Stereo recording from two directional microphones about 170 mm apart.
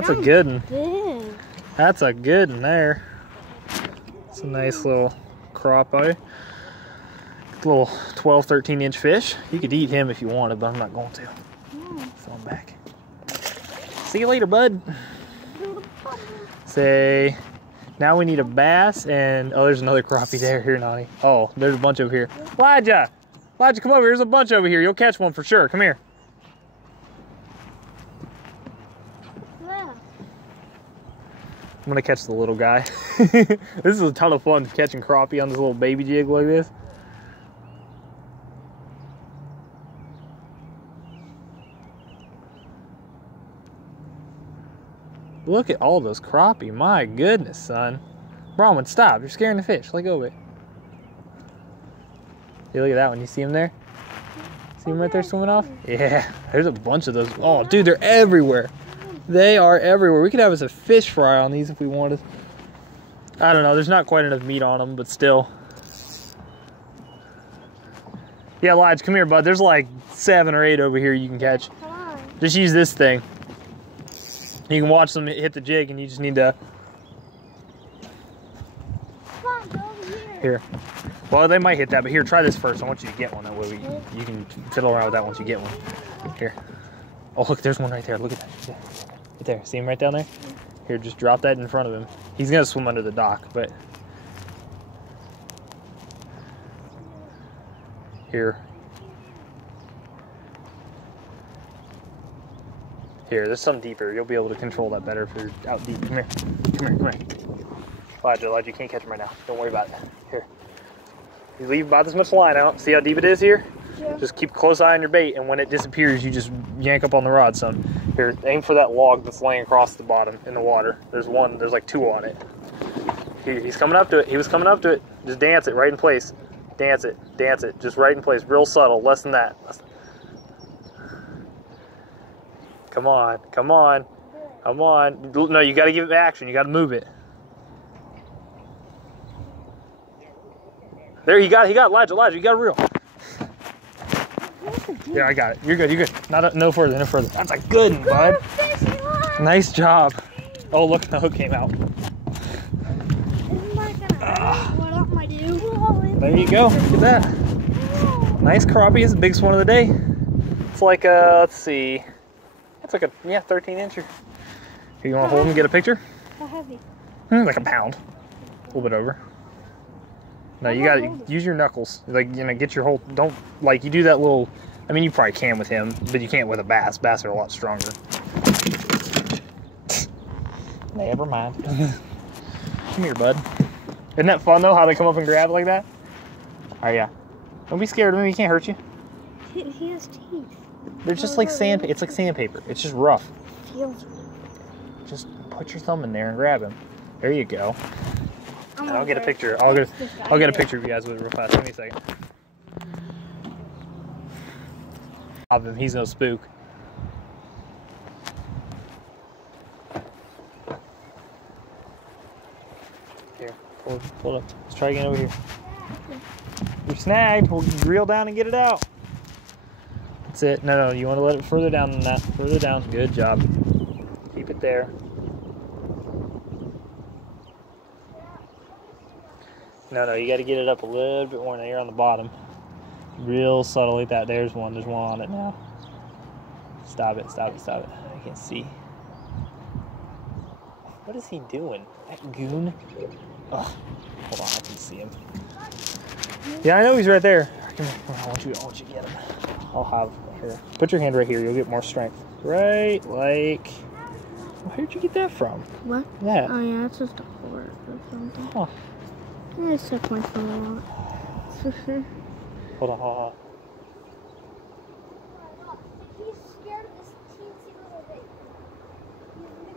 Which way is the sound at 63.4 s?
85° right.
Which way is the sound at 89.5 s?
50° right (ahead or behind).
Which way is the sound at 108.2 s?
55° right (ahead or behind).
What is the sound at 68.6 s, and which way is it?
Speech, 85° right.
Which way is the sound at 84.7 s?
90° right.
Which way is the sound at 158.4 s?
80° right.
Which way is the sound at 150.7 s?
65° right (ahead or behind).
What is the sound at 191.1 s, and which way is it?
Speech, 70° right (ahead or behind).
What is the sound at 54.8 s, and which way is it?
Speech, 55° right (ahead or behind).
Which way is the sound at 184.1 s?
65° right (ahead or behind).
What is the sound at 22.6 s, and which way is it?
Speech, 65° right (ahead or behind).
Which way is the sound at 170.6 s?
90° right.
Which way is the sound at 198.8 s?
60° right (ahead or behind).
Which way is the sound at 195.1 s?
70° right (ahead or behind).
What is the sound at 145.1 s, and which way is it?
Speech, 70° right (ahead or behind).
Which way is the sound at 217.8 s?
55° right (ahead or behind).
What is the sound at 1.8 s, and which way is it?
Speech, 90° right.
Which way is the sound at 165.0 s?
70° right (ahead or behind).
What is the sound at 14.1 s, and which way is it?
Speech, 85° right.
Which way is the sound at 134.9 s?
90° right.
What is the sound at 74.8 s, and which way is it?
Speech, 90° right.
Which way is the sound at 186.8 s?
45° right (ahead or behind).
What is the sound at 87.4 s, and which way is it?
Speech, 65° right (ahead or behind).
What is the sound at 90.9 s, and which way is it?
Speech, 70° right (ahead or behind).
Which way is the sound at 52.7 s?
75° right (ahead or behind).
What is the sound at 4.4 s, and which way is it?
Speech, 90° right.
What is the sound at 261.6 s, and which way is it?
Speech, 55° right (ahead or behind).